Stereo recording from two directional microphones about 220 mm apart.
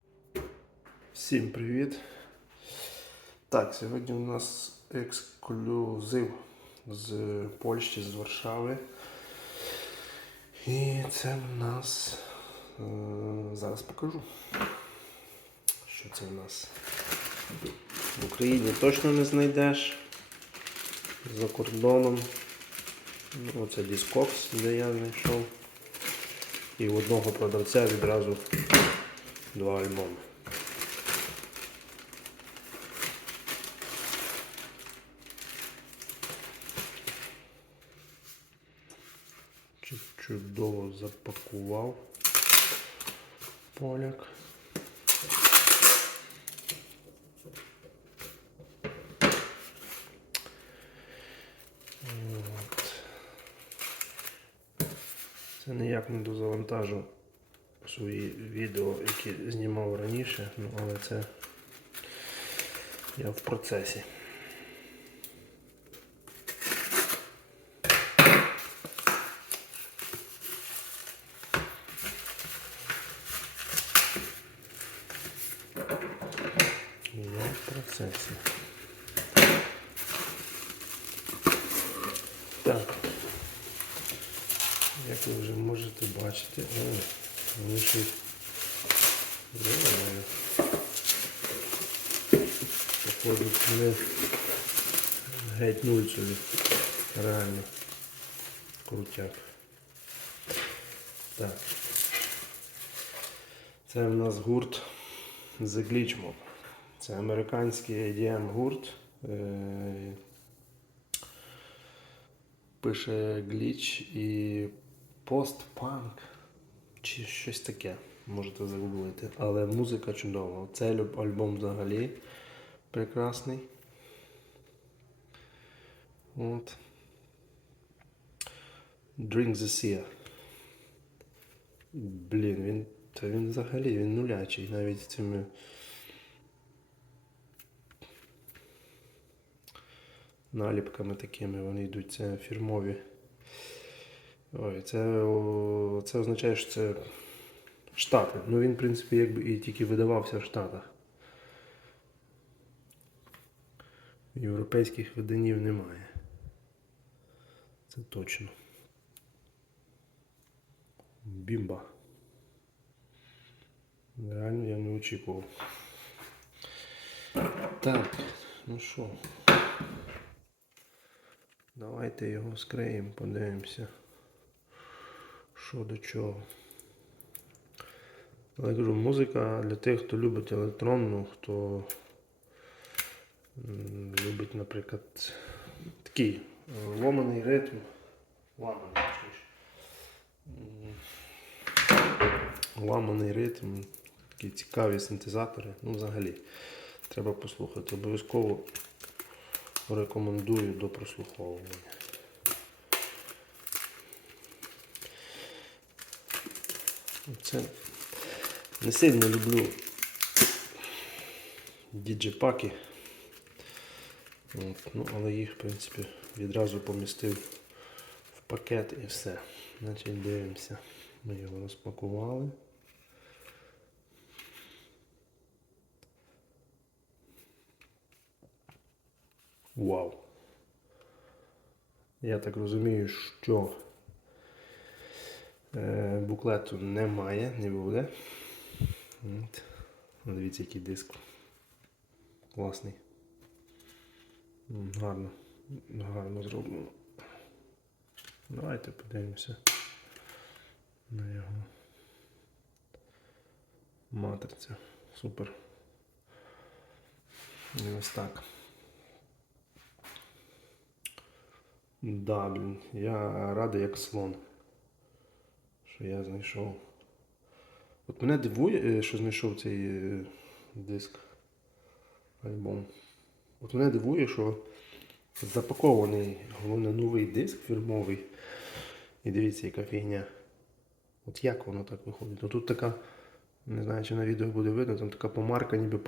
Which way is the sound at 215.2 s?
Centre (ahead or behind).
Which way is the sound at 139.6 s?
Centre (ahead or behind).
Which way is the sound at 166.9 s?
30° right (ahead or behind).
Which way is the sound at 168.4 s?
30° right (ahead or behind).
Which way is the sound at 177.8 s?
5° left (ahead or behind).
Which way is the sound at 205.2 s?
Centre (ahead or behind).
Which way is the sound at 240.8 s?
10° left (ahead or behind).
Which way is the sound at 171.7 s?
5° left (ahead or behind).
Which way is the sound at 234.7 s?
20° left (ahead or behind).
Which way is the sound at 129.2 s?
5° left (ahead or behind).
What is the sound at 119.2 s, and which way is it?
Speech, 10° left (ahead or behind).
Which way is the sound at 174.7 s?
Centre (ahead or behind).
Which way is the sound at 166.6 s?
25° right (ahead or behind).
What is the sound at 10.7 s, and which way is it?
Speech, 10° left (ahead or behind).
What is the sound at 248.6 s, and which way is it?
Speech, 10° left (ahead or behind).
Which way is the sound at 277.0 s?
15° left (ahead or behind).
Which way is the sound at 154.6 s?
40° left (ahead or behind).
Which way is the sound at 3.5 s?
5° left (ahead or behind).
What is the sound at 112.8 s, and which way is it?
Speech, centre (ahead or behind).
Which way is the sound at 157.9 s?
40° left (ahead or behind).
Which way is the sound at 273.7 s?
15° right (ahead or behind).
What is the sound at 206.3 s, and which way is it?
Crumpling, 5° left (ahead or behind).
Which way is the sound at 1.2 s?
20° left (ahead or behind).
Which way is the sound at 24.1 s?
10° left (ahead or behind).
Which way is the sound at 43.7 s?
5° left (ahead or behind).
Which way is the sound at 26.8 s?
5° left (ahead or behind).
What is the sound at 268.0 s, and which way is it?
Speech, 5° right (ahead or behind).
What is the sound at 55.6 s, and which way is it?
Speech, 5° right (ahead or behind).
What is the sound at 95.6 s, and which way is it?
Speech, 30° left (ahead or behind).